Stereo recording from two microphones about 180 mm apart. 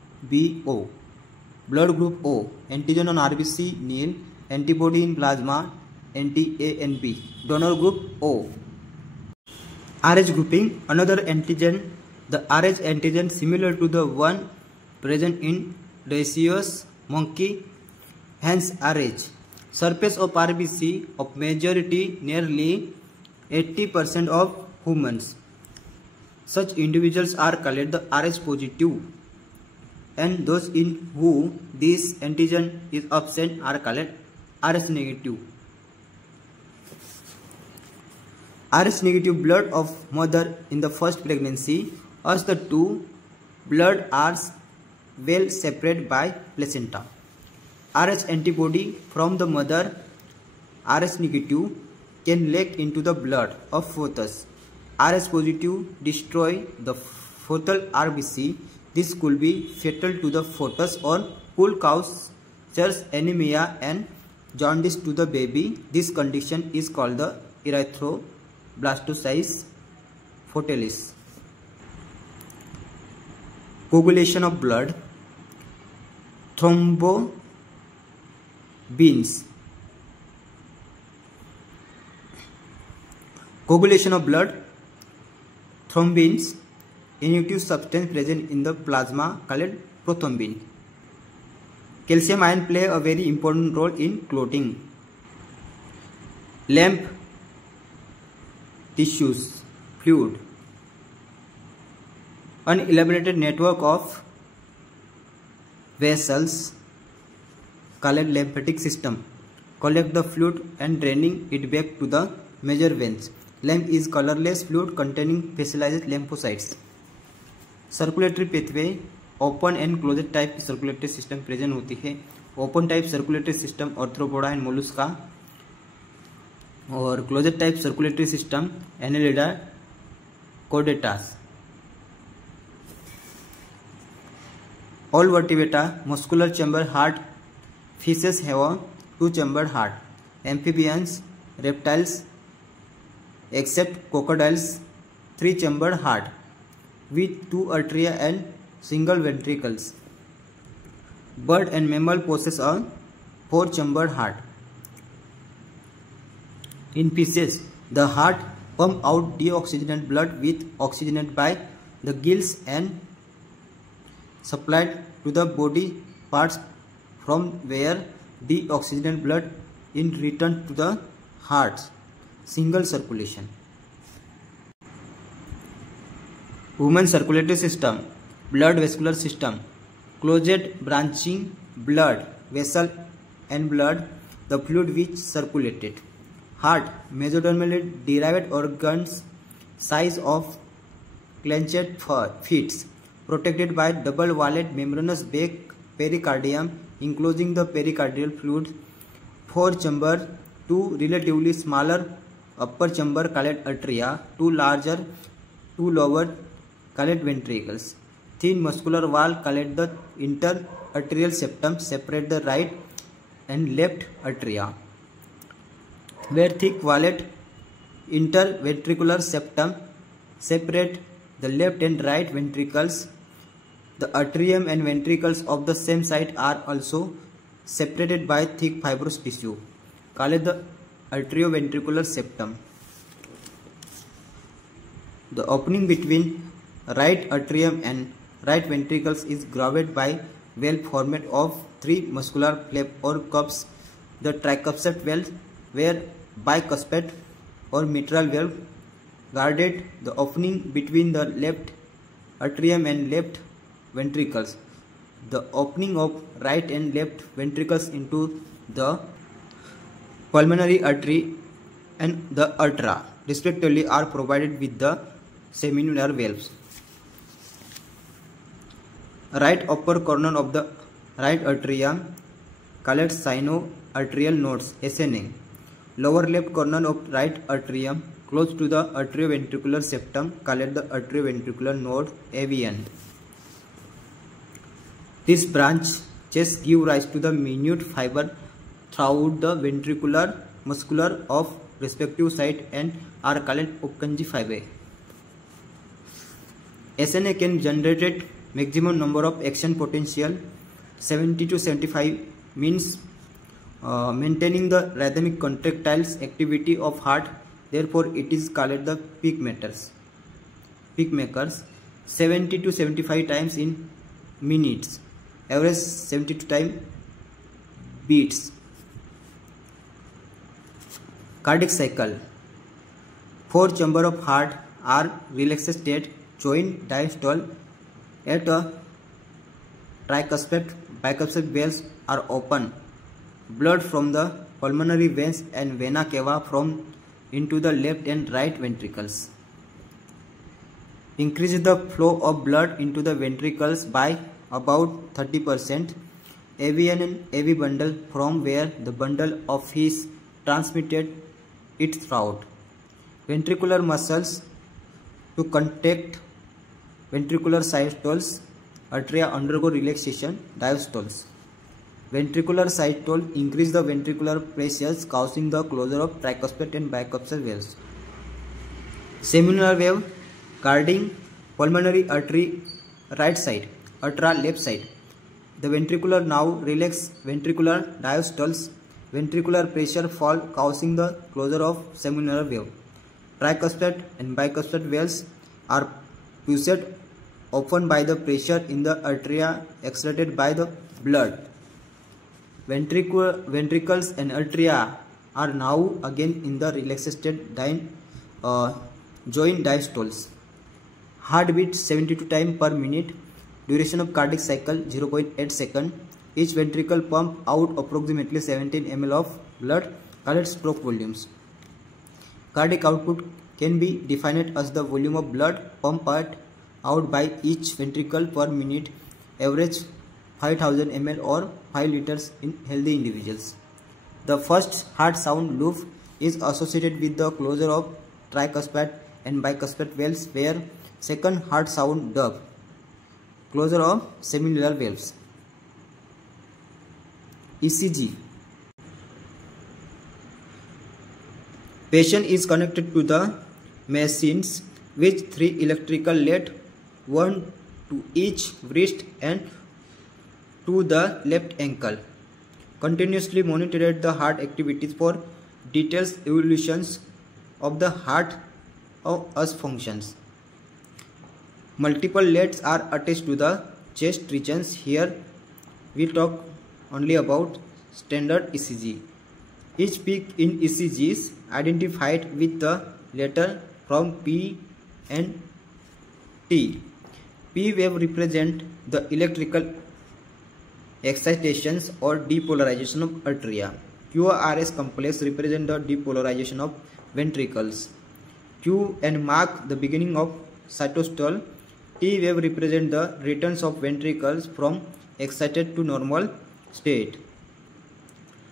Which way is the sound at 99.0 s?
10° left (ahead or behind).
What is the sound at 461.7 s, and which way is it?
A man's voice, 5° left (ahead or behind).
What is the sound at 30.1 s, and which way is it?
A man's voice, 15° left (ahead or behind).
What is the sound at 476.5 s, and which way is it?
A man's voice, 5° left (ahead or behind).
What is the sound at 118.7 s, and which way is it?
A man's voice, 10° left (ahead or behind).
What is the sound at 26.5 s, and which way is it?
A man's voice, 10° left (ahead or behind).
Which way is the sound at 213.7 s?
10° left (ahead or behind).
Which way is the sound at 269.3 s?
5° left (ahead or behind).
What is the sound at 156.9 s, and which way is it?
A man's voice, 10° left (ahead or behind).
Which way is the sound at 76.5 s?
10° left (ahead or behind).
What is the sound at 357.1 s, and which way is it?
A man's voice, 15° left (ahead or behind).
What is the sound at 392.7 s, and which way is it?
A man's voice, 10° left (ahead or behind).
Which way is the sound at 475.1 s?
5° left (ahead or behind).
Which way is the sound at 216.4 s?
10° left (ahead or behind).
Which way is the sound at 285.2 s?
10° left (ahead or behind).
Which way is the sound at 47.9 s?
10° left (ahead or behind).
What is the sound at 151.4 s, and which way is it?
A man's voice, 10° left (ahead or behind).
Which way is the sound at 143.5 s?
20° left (ahead or behind).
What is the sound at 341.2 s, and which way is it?
A man's voice, 10° left (ahead or behind).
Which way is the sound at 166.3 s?
20° left (ahead or behind).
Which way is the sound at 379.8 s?
15° left (ahead or behind).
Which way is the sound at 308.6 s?
15° left (ahead or behind).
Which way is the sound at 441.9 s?
Centre (ahead or behind).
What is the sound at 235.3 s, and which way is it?
A man's voice, 10° left (ahead or behind).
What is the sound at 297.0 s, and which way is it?
A man's voice, 10° left (ahead or behind).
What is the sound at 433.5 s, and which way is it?
A man's voice, 15° left (ahead or behind).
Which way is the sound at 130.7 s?
10° left (ahead or behind).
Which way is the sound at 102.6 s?
10° left (ahead or behind).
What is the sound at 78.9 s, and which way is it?
A man's voice, 10° left (ahead or behind).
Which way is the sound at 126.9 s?
10° left (ahead or behind).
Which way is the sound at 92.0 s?
10° left (ahead or behind).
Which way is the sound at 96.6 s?
5° left (ahead or behind).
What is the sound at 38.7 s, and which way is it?
A man's voice, 15° left (ahead or behind).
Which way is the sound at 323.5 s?
15° left (ahead or behind).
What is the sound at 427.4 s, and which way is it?
A man's voice, 20° left (ahead or behind).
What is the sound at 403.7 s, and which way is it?
A man's voice, 15° left (ahead or behind).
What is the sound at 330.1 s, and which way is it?
A man's voice, 15° left (ahead or behind).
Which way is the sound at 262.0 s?
Centre (ahead or behind).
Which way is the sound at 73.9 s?
15° left (ahead or behind).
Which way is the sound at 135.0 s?
15° left (ahead or behind).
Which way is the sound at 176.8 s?
10° left (ahead or behind).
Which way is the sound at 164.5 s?
20° left (ahead or behind).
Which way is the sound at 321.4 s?
10° left (ahead or behind).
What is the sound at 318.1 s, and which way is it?
A man's voice, 15° left (ahead or behind).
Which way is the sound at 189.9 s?
15° left (ahead or behind).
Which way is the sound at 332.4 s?
10° left (ahead or behind).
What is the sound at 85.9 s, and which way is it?
A man's voice, 10° left (ahead or behind).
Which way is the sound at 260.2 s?
Centre (ahead or behind).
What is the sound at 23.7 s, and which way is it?
A man's voice, 15° left (ahead or behind).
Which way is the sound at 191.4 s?
15° left (ahead or behind).